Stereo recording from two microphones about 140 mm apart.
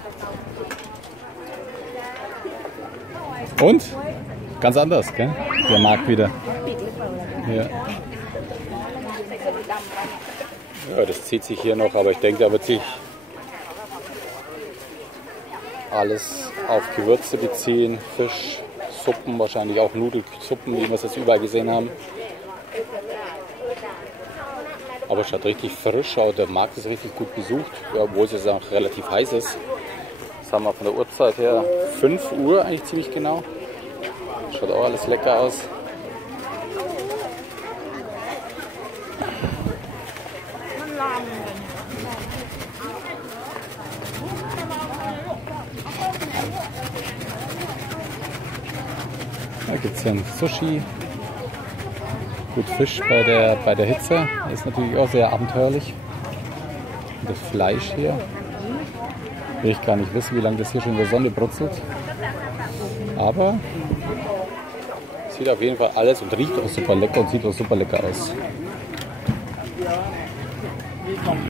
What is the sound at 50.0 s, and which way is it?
Speech, 45° right (ahead or behind).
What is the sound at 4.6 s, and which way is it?
Speech, 50° right (ahead or behind).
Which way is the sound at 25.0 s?
45° right (ahead or behind).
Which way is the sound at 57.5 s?
45° right (ahead or behind).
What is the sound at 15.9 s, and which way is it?
Speech, 30° right (ahead or behind).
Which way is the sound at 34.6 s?
35° right (ahead or behind).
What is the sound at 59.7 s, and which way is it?
Speech, 40° right (ahead or behind).